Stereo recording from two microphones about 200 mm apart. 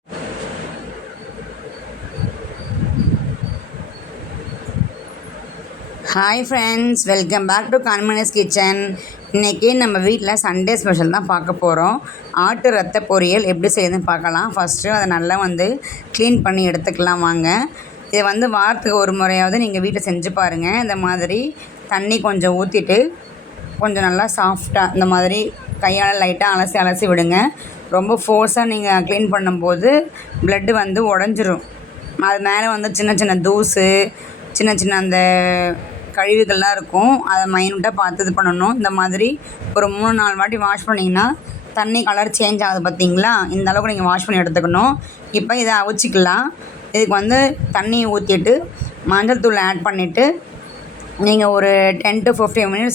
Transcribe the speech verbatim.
Hi friends, welcome back to கண்மணிஸ் kitchen. இன்றைக்கி நம்ம வீட்டில் சண்டே ஸ்பெஷல் தான் பார்க்க போகிறோம். ஆட்டு ரத்த பொரியல் எப்படி செய்யுதுன்னு பார்க்கலாம். ஃபஸ்ட்டு அதை நல்லா வந்து க்ளீன் பண்ணி எடுத்துக்கலாம் வாங்க. இதை வந்து வாரத்துக்கு ஒரு முறையாவது நீங்கள் வீட்டில் செஞ்சு பாருங்கள். இந்த மாதிரி தண்ணி கொஞ்சம் ஊற்றிட்டு கொஞ்சம் நல்லா சாஃப்டாக இந்த மாதிரி கையால் லைட்டாக அலசி அலசி விடுங்க. ரொம்ப ஃபோர்ஸாக நீங்கள் க்ளீன் பண்ணும்போது ப்ளட்டு வந்து உடஞ்சிரும். அது மேலே வந்து சின்ன சின்ன தூசு சின்ன சின்ன அந்த கழிவுகள்லாம் இருக்கும். அதை மைனூட்டாக பார்த்து இது பண்ணணும். இந்த மாதிரி ஒரு மூணு நாலு வாட்டி வாஷ் பண்ணிங்கன்னா தண்ணி கலர் சேஞ்ச் ஆகுது பார்த்தீங்களா, இந்த அளவுக்கு நீங்கள் வாஷ் பண்ணி எடுத்துக்கணும். இப்போ இதை அவிச்சிக்கலாம். இதுக்கு வந்து தண்ணி ஊற்றிட்டு மஞ்சள் தூள் ஆட் பண்ணிவிட்டு நீங்கள் ஒரு டென் டு ஃபிஃப்டீன் மினிட்ஸ்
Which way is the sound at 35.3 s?
15° left (ahead or behind).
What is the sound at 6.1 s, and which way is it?
A woman's voice, 20° left (ahead or behind).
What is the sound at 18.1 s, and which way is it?
A woman's voice, 10° left (ahead or behind).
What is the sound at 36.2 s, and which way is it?
Speech, 10° left (ahead or behind).